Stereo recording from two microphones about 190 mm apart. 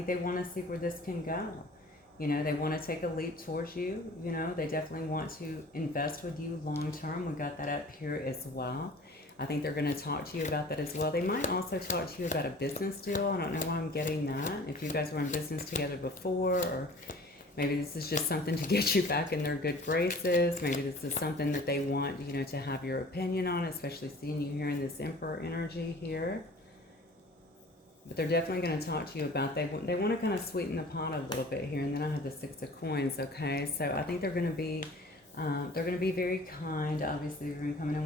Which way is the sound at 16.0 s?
60° left (ahead or behind).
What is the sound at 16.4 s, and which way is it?
Speech, 50° left (ahead or behind).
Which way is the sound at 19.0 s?
55° left (ahead or behind).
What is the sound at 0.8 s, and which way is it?
Speech, 50° left (ahead or behind).